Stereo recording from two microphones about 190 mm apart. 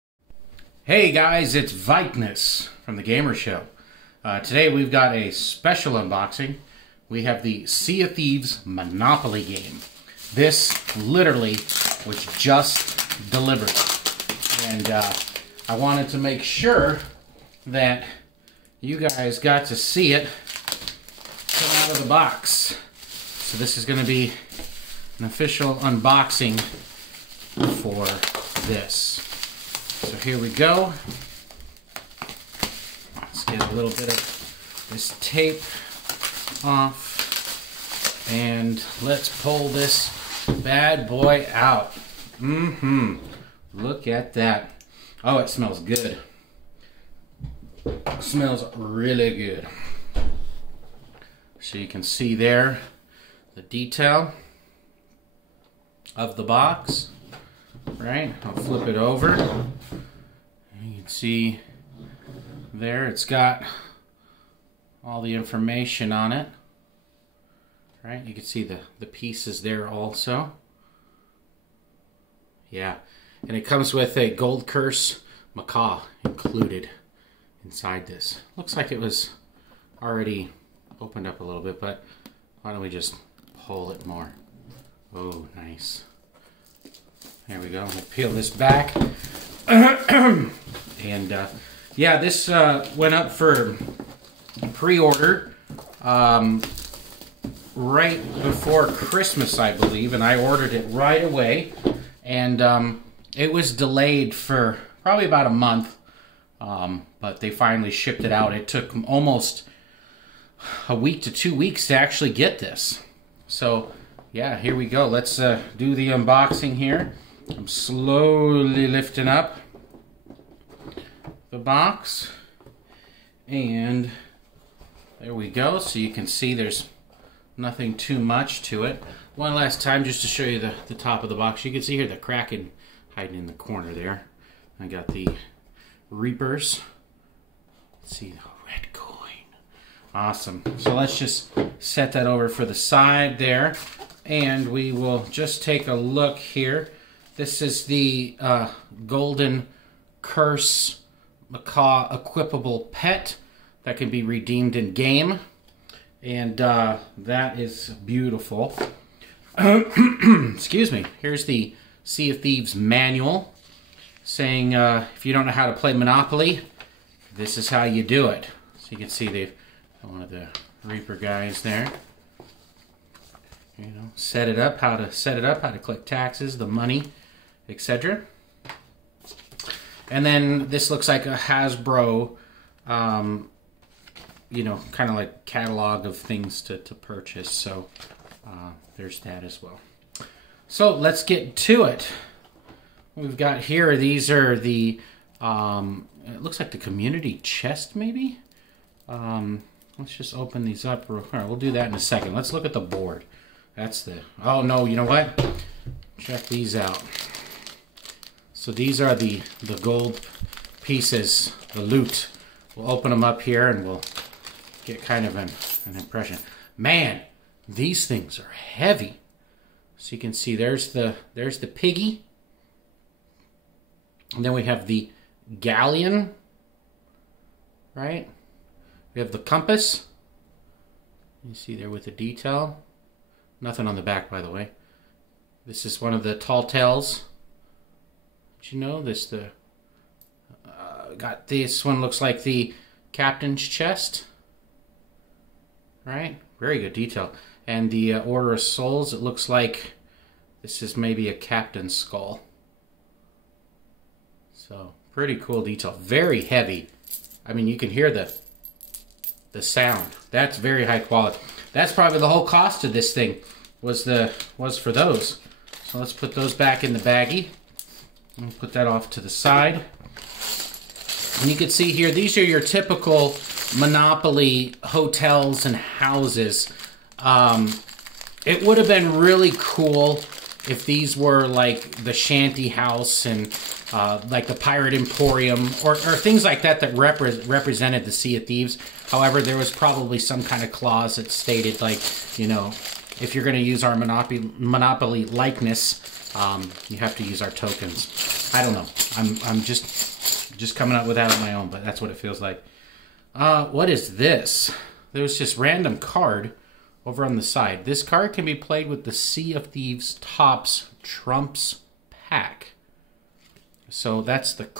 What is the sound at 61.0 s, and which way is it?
Speech, 45° right (ahead or behind).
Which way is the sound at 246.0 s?
45° right (ahead or behind).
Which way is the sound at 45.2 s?
55° right (ahead or behind).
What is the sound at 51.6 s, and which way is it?
Speech, 50° right (ahead or behind).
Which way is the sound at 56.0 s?
45° right (ahead or behind).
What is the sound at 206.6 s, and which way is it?
Speech, 45° right (ahead or behind).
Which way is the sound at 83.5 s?
45° right (ahead or behind).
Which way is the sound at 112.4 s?
45° right (ahead or behind).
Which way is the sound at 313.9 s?
45° right (ahead or behind).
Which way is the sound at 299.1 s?
45° right (ahead or behind).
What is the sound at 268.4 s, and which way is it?
Speech, 50° right (ahead or behind).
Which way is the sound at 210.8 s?
45° right (ahead or behind).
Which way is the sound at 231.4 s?
45° right (ahead or behind).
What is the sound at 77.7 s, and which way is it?
Speech, 45° right (ahead or behind).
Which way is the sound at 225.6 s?
45° right (ahead or behind).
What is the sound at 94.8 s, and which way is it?
Speech, 50° right (ahead or behind).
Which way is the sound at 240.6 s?
50° right (ahead or behind).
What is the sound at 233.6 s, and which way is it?
Speech, 45° right (ahead or behind).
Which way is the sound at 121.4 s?
50° right (ahead or behind).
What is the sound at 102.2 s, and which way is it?
Speech, 55° right (ahead or behind).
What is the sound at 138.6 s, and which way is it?
Whispering, 45° right (ahead or behind).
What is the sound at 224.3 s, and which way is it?
Speech, 45° right (ahead or behind).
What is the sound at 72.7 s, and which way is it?
Speech, 45° right (ahead or behind).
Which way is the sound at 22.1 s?
55° right (ahead or behind).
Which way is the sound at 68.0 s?
50° right (ahead or behind).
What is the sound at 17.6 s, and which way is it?
Speech, 55° right (ahead or behind).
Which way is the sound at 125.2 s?
55° right (ahead or behind).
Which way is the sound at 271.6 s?
50° right (ahead or behind).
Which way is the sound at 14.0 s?
20° right (ahead or behind).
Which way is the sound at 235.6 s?
45° right (ahead or behind).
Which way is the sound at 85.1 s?
45° right (ahead or behind).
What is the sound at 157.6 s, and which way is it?
Speech, 50° right (ahead or behind).